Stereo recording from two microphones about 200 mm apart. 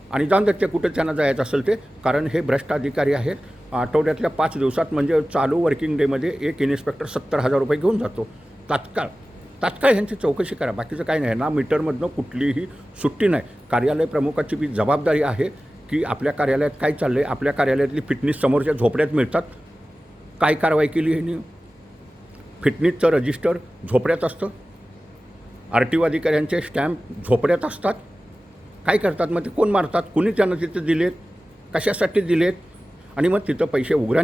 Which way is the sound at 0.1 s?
5° right (ahead or behind).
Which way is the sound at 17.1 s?
5° right (ahead or behind).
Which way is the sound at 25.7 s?
5° right (ahead or behind).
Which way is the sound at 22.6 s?
5° right (ahead or behind).